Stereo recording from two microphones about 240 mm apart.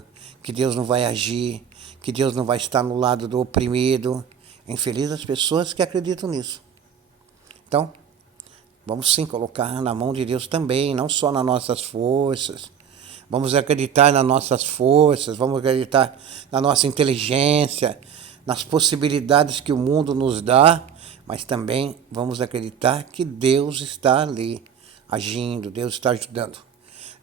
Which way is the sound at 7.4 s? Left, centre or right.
Right.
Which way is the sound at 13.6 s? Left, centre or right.
Right.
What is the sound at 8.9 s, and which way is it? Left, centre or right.
A man's voice, right.